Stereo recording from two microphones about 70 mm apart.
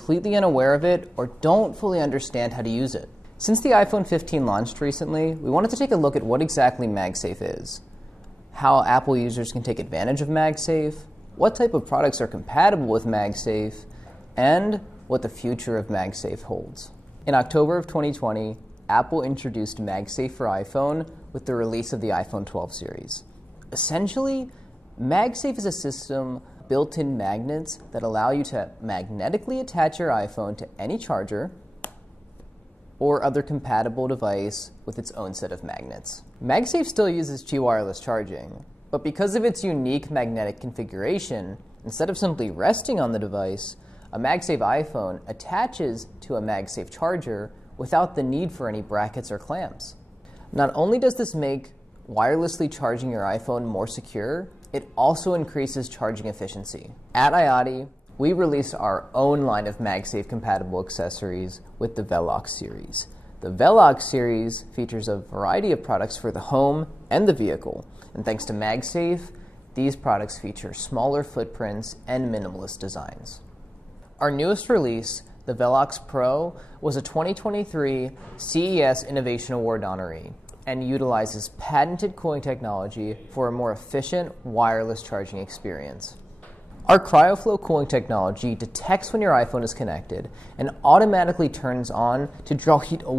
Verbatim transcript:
completely unaware of it or don't fully understand how to use it. Since the iPhone fifteen launched recently, we wanted to take a look at what exactly MagSafe is, how Apple users can take advantage of MagSafe, what type of products are compatible with MagSafe, and what the future of MagSafe holds. In October of twenty twenty, Apple introduced MagSafe for iPhone with the release of the iPhone twelve series. Essentially, MagSafe is a system built-in magnets that allow you to magnetically attach your iPhone to any charger or other compatible device with its own set of magnets. MagSafe still uses Qi wireless charging, but because of its unique magnetic configuration, instead of simply resting on the device, a MagSafe iPhone attaches to a MagSafe charger without the need for any brackets or clamps. Not only does this make wirelessly charging your iPhone more secure, it also increases charging efficiency. At I O T I, we released our own line of MagSafe compatible accessories with the Velox series. The Velox series features a variety of products for the home and the vehicle, and thanks to MagSafe, these products feature smaller footprints and minimalist designs. Our newest release, the Velox Pro, was a twenty twenty-three C E S Innovation Award honoree and utilizes patented cooling technology for a more efficient wireless charging experience. Our CryoFlow cooling technology detects when your iPhone is connected and automatically turns on to draw heat away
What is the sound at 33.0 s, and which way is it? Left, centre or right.
Speech, centre.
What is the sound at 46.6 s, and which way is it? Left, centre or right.
Speech, centre.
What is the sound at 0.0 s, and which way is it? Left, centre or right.
Speech, centre.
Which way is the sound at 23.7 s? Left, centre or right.
Centre.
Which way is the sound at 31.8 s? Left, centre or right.
Left.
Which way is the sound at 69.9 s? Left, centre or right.
Centre.